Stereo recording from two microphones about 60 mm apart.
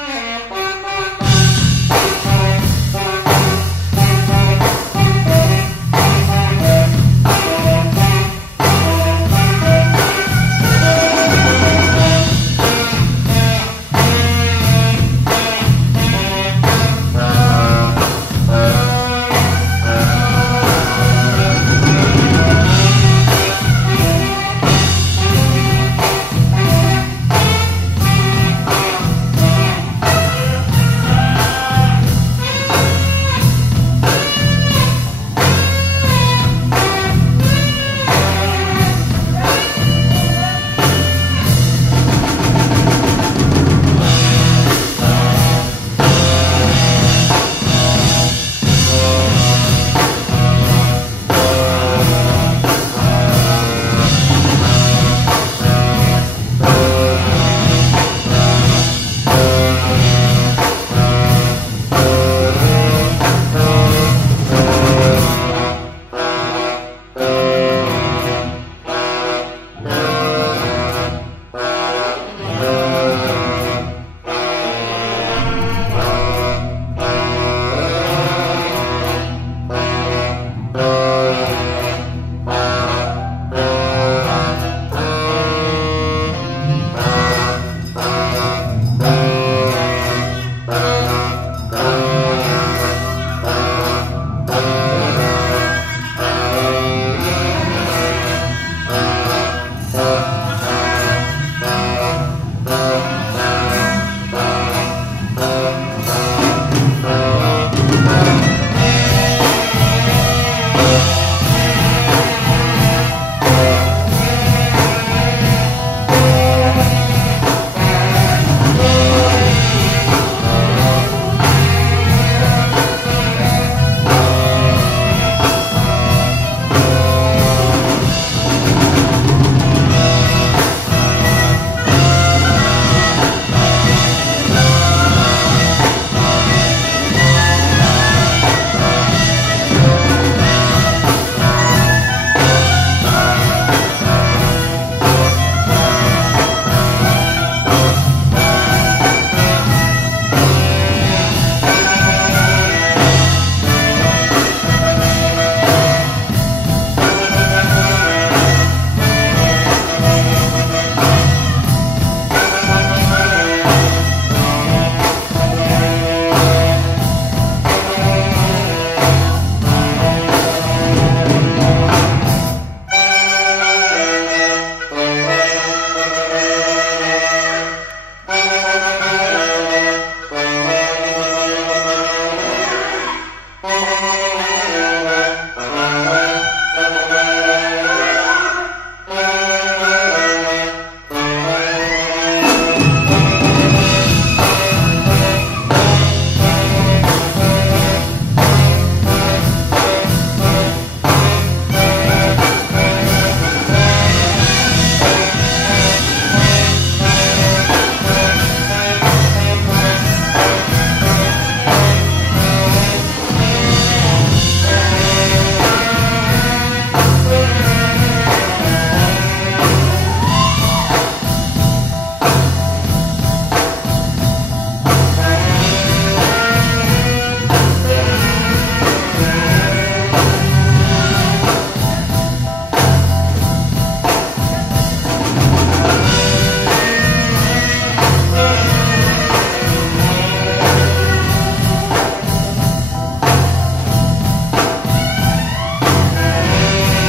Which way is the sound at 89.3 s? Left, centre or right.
Left.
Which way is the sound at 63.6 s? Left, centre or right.
Left.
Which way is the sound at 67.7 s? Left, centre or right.
Left.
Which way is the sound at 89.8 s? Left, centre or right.
Left.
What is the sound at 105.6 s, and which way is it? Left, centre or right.
Music, right.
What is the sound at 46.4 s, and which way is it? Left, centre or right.
Music, right.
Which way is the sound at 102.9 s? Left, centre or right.
Left.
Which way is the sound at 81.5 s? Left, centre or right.
Left.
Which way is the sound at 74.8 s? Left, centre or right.
Right.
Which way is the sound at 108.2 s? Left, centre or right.
Left.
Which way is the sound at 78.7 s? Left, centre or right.
Left.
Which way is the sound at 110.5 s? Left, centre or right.
Left.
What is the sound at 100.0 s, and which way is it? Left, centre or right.
Music, left.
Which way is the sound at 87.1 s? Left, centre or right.
Right.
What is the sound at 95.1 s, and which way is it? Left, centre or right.
Music, left.